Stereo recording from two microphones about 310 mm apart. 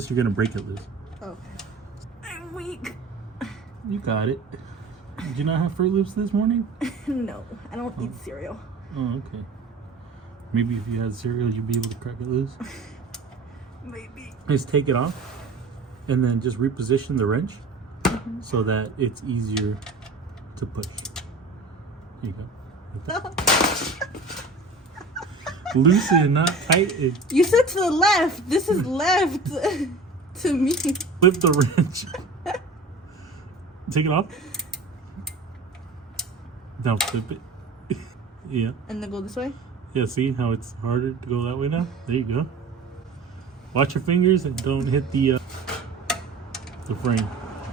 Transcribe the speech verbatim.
You're gonna break it, Liz. Okay. I'm weak. You got it. Did you not have Fruit Loops this morning? No, I don't oh. eat cereal. Oh, okay. Maybe if you had cereal, you'd be able to crack it loose. Maybe. Just take it off, and then just reposition the wrench mm-hmm. so that it's easier to push. Here you go. Like loose and not tight. It... You said to the left. This is left to me. Flip the wrench. Take it off. Now flip it. Yeah. And then go this way? Yeah, see how it's harder to go that way now? There you go. Watch your fingers and don't hit the uh, the frame.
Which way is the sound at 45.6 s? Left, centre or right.
Centre.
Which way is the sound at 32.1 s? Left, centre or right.
Centre.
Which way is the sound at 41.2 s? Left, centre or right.
Right.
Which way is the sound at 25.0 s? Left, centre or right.
Centre.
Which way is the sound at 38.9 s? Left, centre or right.
Centre.